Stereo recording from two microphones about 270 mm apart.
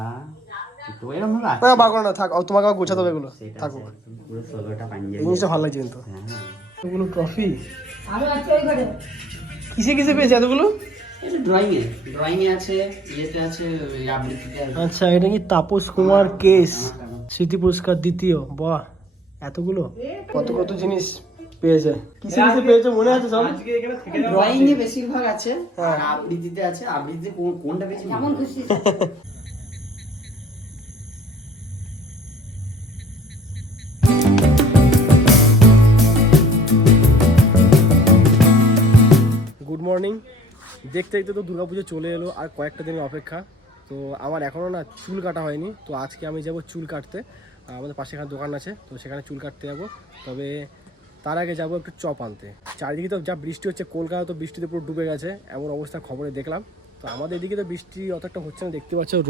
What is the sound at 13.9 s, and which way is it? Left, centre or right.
Speech, centre.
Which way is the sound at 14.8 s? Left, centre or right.
Centre.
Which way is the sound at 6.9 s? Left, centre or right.
Centre.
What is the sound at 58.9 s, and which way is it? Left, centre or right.
Speech, right.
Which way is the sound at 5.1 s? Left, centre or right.
Centre.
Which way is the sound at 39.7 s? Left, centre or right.
Centre.